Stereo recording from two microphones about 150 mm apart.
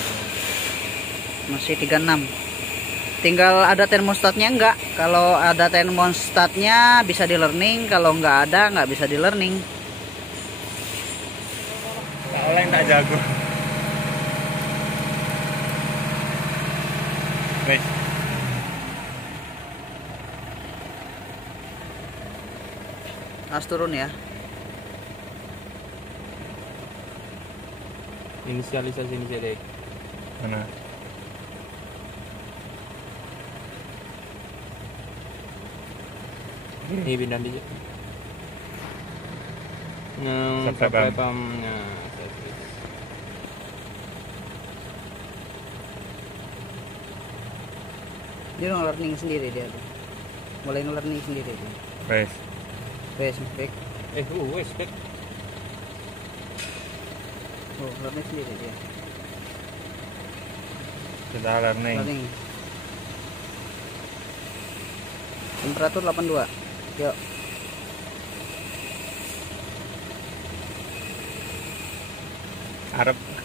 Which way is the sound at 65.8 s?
30° left (ahead or behind).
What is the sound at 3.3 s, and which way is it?
Speech, 10° right (ahead or behind).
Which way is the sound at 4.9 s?
Centre (ahead or behind).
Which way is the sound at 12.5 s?
70° right (ahead or behind).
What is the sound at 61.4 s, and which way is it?
Speech, 85° right.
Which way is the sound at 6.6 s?
15° right (ahead or behind).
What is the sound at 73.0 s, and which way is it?
Speech, 90° right.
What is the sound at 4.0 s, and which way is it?
Speech, 10° left (ahead or behind).